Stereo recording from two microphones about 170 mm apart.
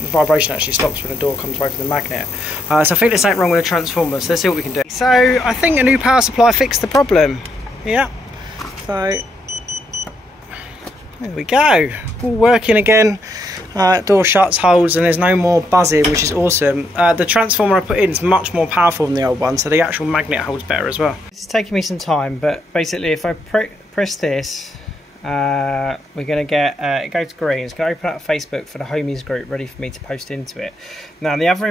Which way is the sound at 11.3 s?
5° right (ahead or behind).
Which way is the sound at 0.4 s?
10° right (ahead or behind).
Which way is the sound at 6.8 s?
15° left (ahead or behind).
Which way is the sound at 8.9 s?
25° right (ahead or behind).